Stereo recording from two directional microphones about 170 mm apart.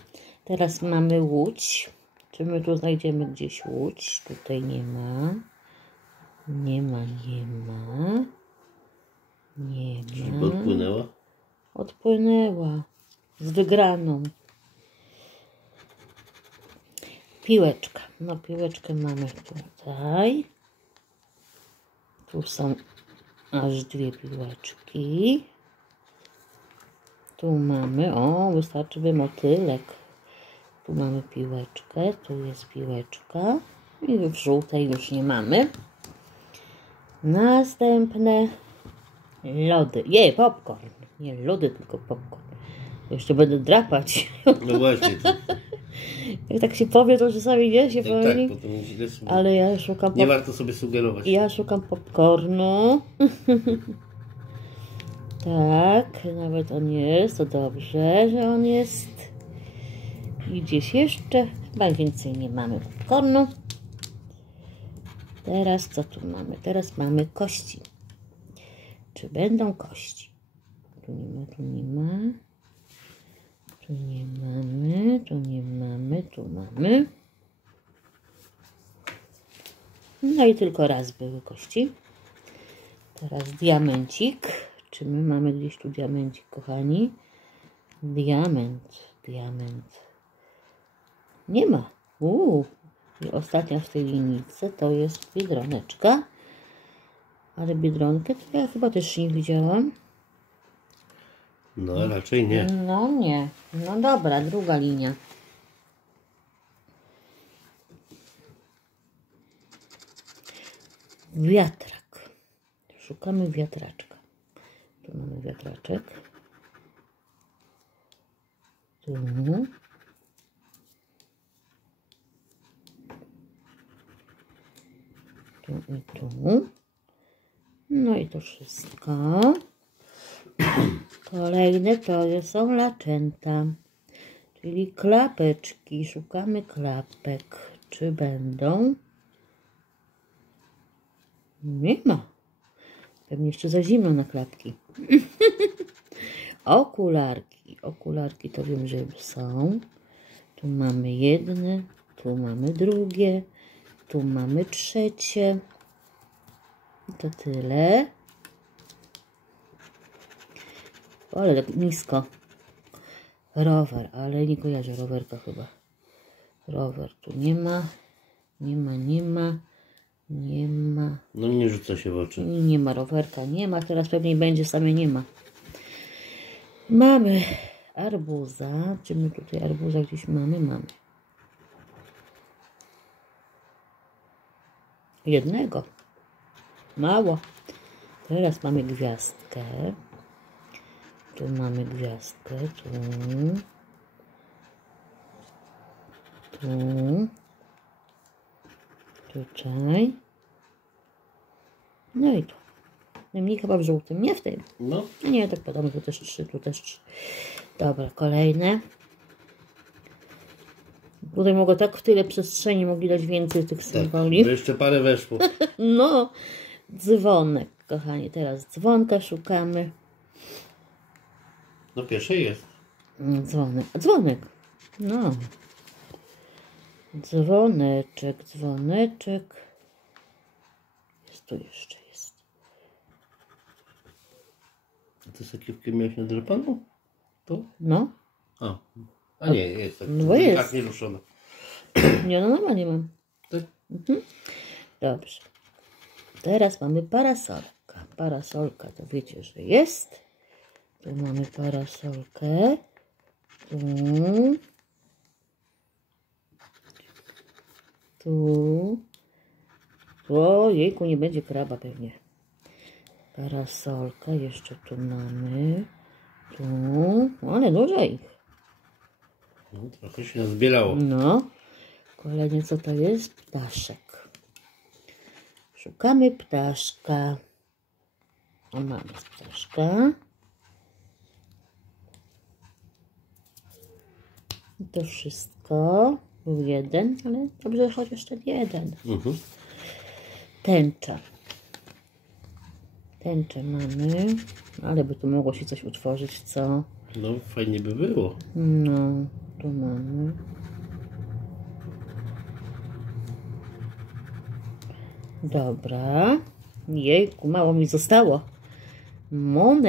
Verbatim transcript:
Teraz mamy Łódź. Czy my tu znajdziemy gdzieś Łódź? Tutaj nie ma. Nie ma, nie ma. Nie ma. Żeby odpłynęła? Odpłynęła. Z wygraną. Piłeczka. No piłeczkę mamy tutaj. Tu są aż dwie piłeczki. Tu mamy, o, wystarczy by motylek. Tu mamy piłeczkę, tu jest piłeczka. I w żółtej już nie mamy. Następne lody. Nie, popcorn. Nie lody, tylko popcorn. Jeszcze będę drapać. No właśnie. Jak tak się powie, to czasami nie się powie. Tak, potem źle sobie... Ale ja szukam... Nie warto sobie sugerować. Ja szukam popcornu. Tak, nawet on jest. To dobrze, że on jest. I gdzieś jeszcze. Chyba więcej nie mamy popcornu. Teraz co tu mamy? Teraz mamy kości. Czy będą kości? Tu nie ma, tu nie ma. Tu nie mamy, tu nie mamy, tu mamy. No i tylko raz były kości. Teraz diamencik. Czy my mamy gdzieś tu diamencik, kochani? Diament, diament. Nie ma. Uuu. I ostatnia w tej linijce to jest biedroneczka. Ale biedronkę to ja chyba też nie widziałam. No raczej nie. No nie. No dobra, druga linia. Wiatrak. Szukamy wiatraczka. Tu mamy wiatraczek. Tu. Tu i tu. No i to wszystko. Kolejne to są laczęta, czyli klapeczki. Szukamy klapek. Czy będą? Nie ma. Pewnie jeszcze za zimno na klapki. Okularki. Okularki to wiem, że są. Tu mamy jedne, tu mamy drugie, tu mamy trzecie. I to tyle. O, ale tak nisko. Rower, ale nie kojarzę rowerka chyba. Rower tu nie ma. Nie ma, nie ma. Nie ma. No nie rzuca się w oczy. Nie ma rowerka, nie ma. Teraz pewnie będzie, same nie ma. Mamy arbuza. Czy my tutaj arbuza gdzieś mamy? Mamy. Jednego. Mało. Teraz mamy gwiazdkę. Tu mamy gwiazdkę. Tu. Tu. Tutaj. No i tu. Najmniej chyba w żółtym, nie w tym. No. Nie, tak podobno, tu też trzy, tu też trzy. Dobra, kolejne. Tutaj mogło tak w tyle przestrzeni mogli dać więcej tych symboli. Tak, jeszcze parę weszło. No, dzwonek, kochani. Teraz dzwonka szukamy. No pierwsze jest. Dzwonek. A dzwonek. No. Dzwoneczek, dzwoneczek. Jest tu jeszcze jest. A ty sakiewkę miałeś nadrapaną? Tu? No. A, a nie, jest tak. No bo jest. Nie ruszona. Nie, no normalnie mam. Tak? Mhm. Dobrze. Teraz mamy parasolka. Parasolka to wiecie, że jest. Tu mamy parasolkę. Tu. Tu. O, jejku, nie będzie kraba pewnie. Parasolka. Jeszcze tu mamy. Tu. Ale dużo ich. No, trochę się nazbierało. No. Kolejnie co to jest? Ptaszek. Szukamy ptaszka. A mamy ptaszka. To wszystko. Był jeden, ale dobrze, chociaż ten jeden. Mhm. Tęcza. Tęczę mamy. Ale by tu mogło się coś utworzyć, co? No, fajnie by było. No, tu mamy. Dobra. Jejku, mało mi zostało. Monet.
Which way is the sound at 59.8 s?
40° right (ahead or behind).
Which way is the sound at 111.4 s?
40° right (ahead or behind).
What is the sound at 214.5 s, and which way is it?
Speech, 40° left (ahead or behind).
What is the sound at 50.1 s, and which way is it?
Speech, 40° left (ahead or behind).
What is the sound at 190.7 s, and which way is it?
Speech, 40° right (ahead or behind).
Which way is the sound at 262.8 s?
40° right (ahead or behind).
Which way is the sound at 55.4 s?
40° right (ahead or behind).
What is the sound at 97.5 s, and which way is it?
Speech, 45° right (ahead or behind).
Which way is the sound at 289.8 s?
40° right (ahead or behind).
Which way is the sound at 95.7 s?
35° right (ahead or behind).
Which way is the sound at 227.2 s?
40° right (ahead or behind).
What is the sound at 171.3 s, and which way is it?
Speech, 40° left (ahead or behind).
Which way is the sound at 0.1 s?
40° right (ahead or behind).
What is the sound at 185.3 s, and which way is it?
Speech, 45° right (ahead or behind).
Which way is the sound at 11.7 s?
40° right (ahead or behind).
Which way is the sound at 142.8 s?
40° right (ahead or behind).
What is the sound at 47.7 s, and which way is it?
Speech, 40° right (ahead or behind).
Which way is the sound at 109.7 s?
20° left (ahead or behind).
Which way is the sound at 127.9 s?
40° right (ahead or behind).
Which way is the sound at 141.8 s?
40° right (ahead or behind).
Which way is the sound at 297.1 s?
40° left (ahead or behind).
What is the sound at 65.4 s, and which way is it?
Speech, 40° right (ahead or behind).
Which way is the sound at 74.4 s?
40° right (ahead or behind).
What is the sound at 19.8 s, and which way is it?
Speech, 40° right (ahead or behind).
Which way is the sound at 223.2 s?
40° right (ahead or behind).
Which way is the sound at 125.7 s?
45° right (ahead or behind).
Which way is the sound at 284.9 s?
40° right (ahead or behind).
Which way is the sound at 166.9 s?
40° right (ahead or behind).